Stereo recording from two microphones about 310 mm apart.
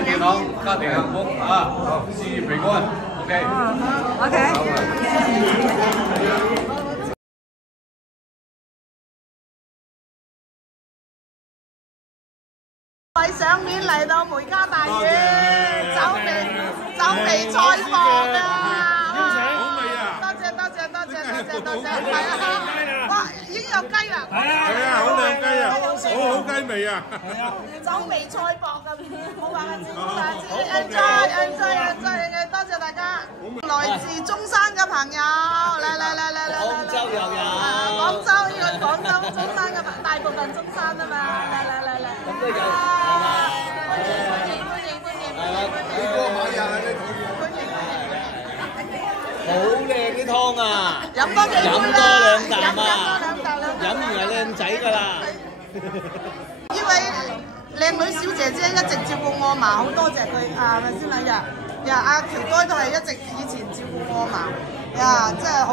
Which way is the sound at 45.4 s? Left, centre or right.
Centre.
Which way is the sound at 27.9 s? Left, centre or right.
Centre.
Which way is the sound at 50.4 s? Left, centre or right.
Centre.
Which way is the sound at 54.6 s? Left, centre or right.
Left.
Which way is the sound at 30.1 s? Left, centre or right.
Centre.